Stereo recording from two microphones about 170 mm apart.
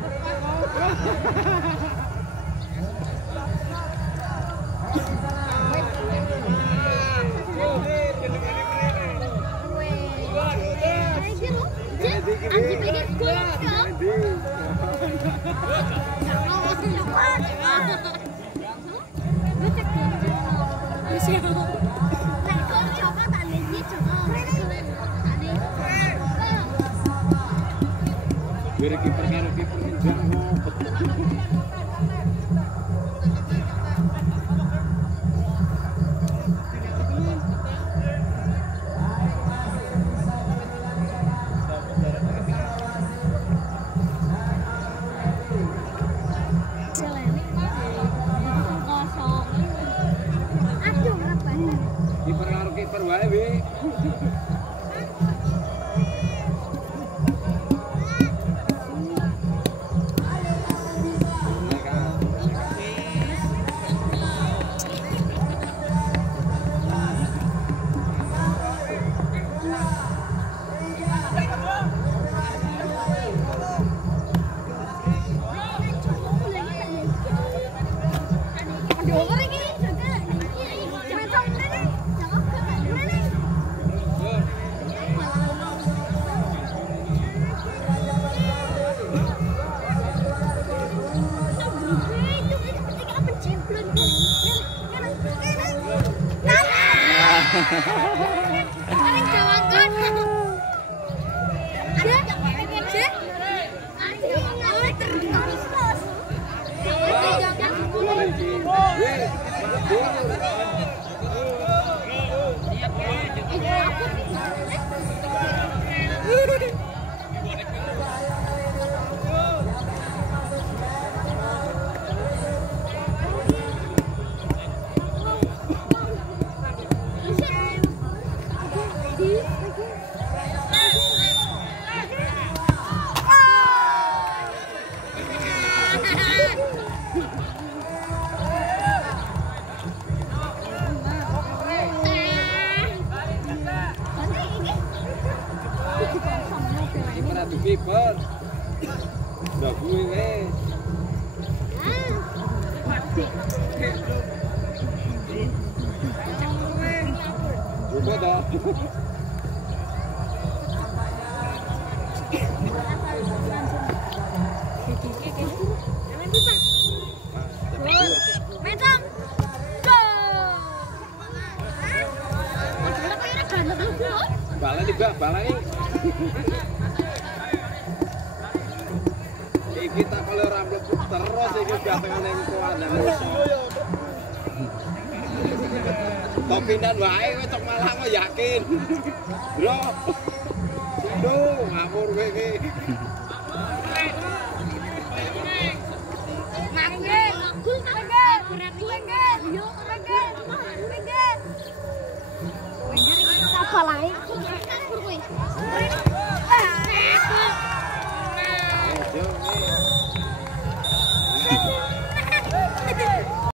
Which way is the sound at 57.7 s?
75° right (ahead or behind).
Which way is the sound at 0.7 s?
80° right.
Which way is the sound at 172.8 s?
75° right (ahead or behind).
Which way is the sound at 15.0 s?
75° right (ahead or behind).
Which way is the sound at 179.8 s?
75° right (ahead or behind).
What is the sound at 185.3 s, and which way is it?
Speech, 75° right (ahead or behind).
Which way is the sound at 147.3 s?
70° right (ahead or behind).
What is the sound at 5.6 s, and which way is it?
Music, 75° right (ahead or behind).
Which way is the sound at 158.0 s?
70° right (ahead or behind).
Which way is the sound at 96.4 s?
75° right (ahead or behind).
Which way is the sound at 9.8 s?
65° right (ahead or behind).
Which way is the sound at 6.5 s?
75° right (ahead or behind).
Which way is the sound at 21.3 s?
85° right.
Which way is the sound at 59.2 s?
70° right (ahead or behind).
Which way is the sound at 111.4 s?
80° right.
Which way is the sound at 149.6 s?
70° right (ahead or behind).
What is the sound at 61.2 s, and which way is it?
Music, 75° right (ahead or behind).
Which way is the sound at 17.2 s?
85° right.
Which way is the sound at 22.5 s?
90° right.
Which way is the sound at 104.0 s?
85° right.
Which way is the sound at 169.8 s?
90° right.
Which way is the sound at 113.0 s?
70° right (ahead or behind).